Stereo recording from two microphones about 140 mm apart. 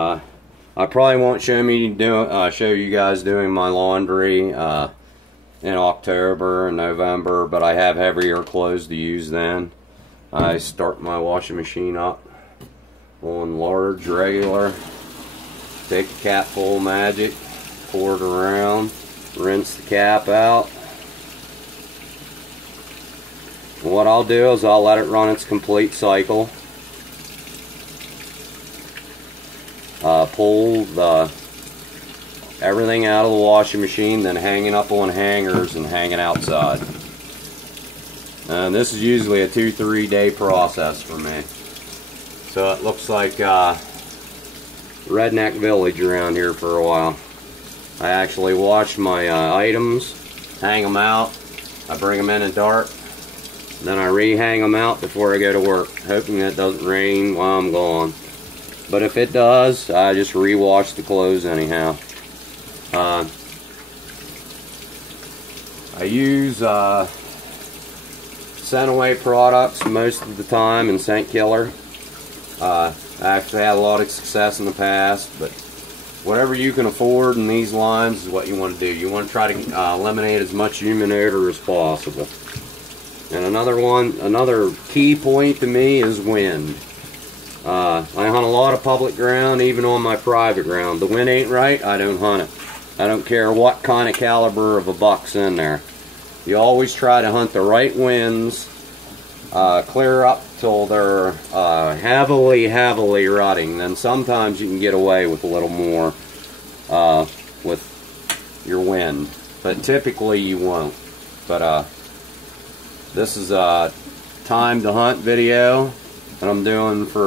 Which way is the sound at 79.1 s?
15° right (ahead or behind).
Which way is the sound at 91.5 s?
25° right (ahead or behind).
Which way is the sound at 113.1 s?
30° right (ahead or behind).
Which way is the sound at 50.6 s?
25° right (ahead or behind).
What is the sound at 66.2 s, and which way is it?
Speech, 15° right (ahead or behind).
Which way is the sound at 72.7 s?
30° right (ahead or behind).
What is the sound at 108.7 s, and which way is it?
Speech, 30° right (ahead or behind).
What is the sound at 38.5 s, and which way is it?
Speech, 35° right (ahead or behind).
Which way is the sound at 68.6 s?
30° right (ahead or behind).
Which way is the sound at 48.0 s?
20° right (ahead or behind).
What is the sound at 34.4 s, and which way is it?
Speech, 30° right (ahead or behind).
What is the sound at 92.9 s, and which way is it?
Speech, 5° right (ahead or behind).